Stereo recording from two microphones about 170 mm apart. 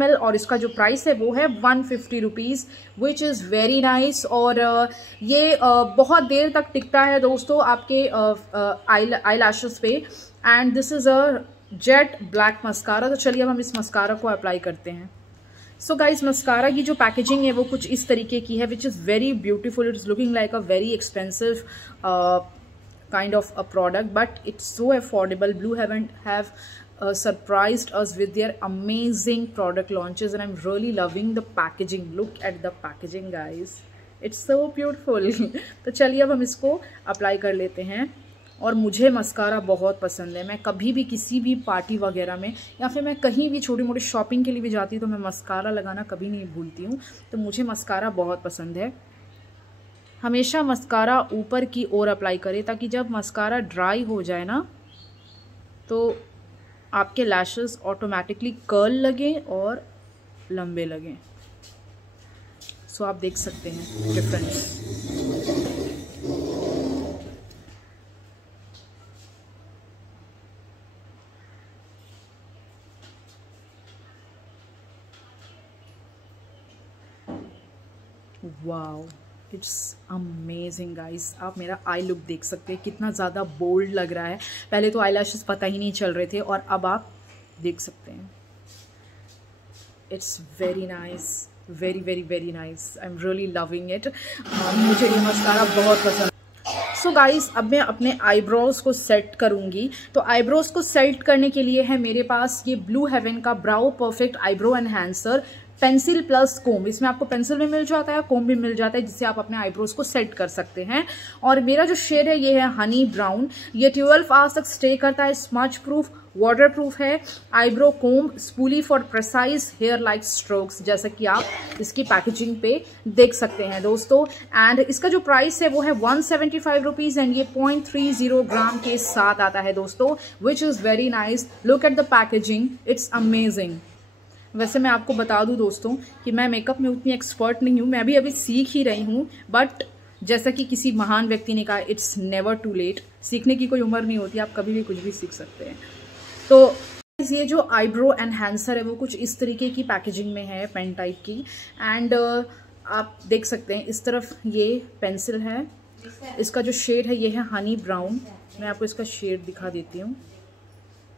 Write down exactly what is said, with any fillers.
और इसका जो प्राइस है वो है one fifty rupees, which is very nice. और ये बहुत देर तक टिकता है दोस्तों आपके आई आई लैशेस पे। And this is a jet black mascara. तो चलिए अब हम इस मस्कारा को अप्लाई करते हैं। सो गाइस, मस्कारा की जो पैकेजिंग है वो कुछ इस तरीके की है, which is very beautiful. It's looking like a very expensive kind of a product, but it's so affordable. Blue haven have Uh, surprised us with their amazing product launches, and I'm really loving the packaging. Look at the packaging guys, it's so beautiful. तो चलिए अब हम इसको apply कर लेते हैं। और मुझे मस्कारा बहुत पसंद है। मैं कभी भी किसी भी पार्टी वगैरह में या फिर मैं कहीं भी छोटी मोटी शॉपिंग के लिए भी जाती हूँ तो मैं मस्कारा लगाना कभी नहीं भूलती हूँ। तो मुझे मस्कारा बहुत पसंद है। हमेशा मस्कारा ऊपर की ओर अप्लाई करें ताकि जब मस्कारा ड्राई हो जाए ना तो आपके लैशेस ऑटोमेटिकली कर्ल लगें और लंबे लगें। सो आप देख सकते हैं difference. Wow, it's amazing guys. आप मेरा आई लुक देख सकते हैं कितना ज़्यादा बोल्ड लग रहा है। पहले तो आई लैशेस पता ही नहीं चल रहे थे और अब आप देख सकते हैं। It's very nice, very very very nice. I am really loving it. मुझे ये मस्कारा बहुत पसंद। सो so गाइस, अब मैं अपने आईब्रोज़ को सेट करूँगी। तो आईब्रोज़ को सेट करने के लिए है मेरे पास ये ब्लू हेवन का ब्राउ perfect eyebrow enhancer pencil plus कोम। इसमें आपको पेंसिल भी मिल जाता है, कोम भी मिल जाता है, जिससे आप अपने आईब्रोज को सेट कर सकते हैं। और मेरा जो शेड है ये है हनी ब्राउन। ये ट्वेल्व आवर्स तक स्टे करता है, स्मच प्रूफ, वाटर प्रूफ है। Eyebrow come spoolie for precise hair like strokes, जैसा कि आप इसकी पैकेजिंग पे देख सकते हैं दोस्तों। एंड इसका जो प्राइस है वो है one seventy five rupees and ये पॉइंट थ्री जीरो ग्राम के साथ आता है दोस्तों, which is very nice. Look at the packaging, it's amazing. वैसे मैं आपको बता दूं दोस्तों कि मैं मेकअप में उतनी एक्सपर्ट नहीं हूँ, मैं भी अभी सीख ही रही हूँ। बट जैसा कि किसी महान व्यक्ति ने कहा, इट्स नेवर टू लेट। सीखने की कोई उम्र नहीं होती, आप कभी भी कुछ भी सीख सकते हैं। तो ये जो आईब्रो एनहांसर है वो कुछ इस तरीके की पैकेजिंग में है, पेन टाइप की। एंड uh, आप देख सकते हैं इस तरफ ये पेंसिल है। इसका जो शेड है ये है हनी ब्राउन। मैं आपको इसका शेड दिखा देती हूँ।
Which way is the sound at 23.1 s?
15° left (ahead or behind).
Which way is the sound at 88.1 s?
10° left (ahead or behind).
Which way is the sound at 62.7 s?
15° left (ahead or behind).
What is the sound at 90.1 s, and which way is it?
A woman's voice, 15° left (ahead or behind).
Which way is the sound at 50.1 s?
5° left (ahead or behind).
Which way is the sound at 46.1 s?
15° left (ahead or behind).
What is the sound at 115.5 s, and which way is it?
A woman's voice, 15° left (ahead or behind).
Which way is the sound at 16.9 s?
Centre (ahead or behind).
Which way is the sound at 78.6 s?
15° left (ahead or behind).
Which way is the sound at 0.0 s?
15° left (ahead or behind).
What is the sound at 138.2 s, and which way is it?
A woman's voice, 10° left (ahead or behind).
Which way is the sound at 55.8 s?
5° left (ahead or behind).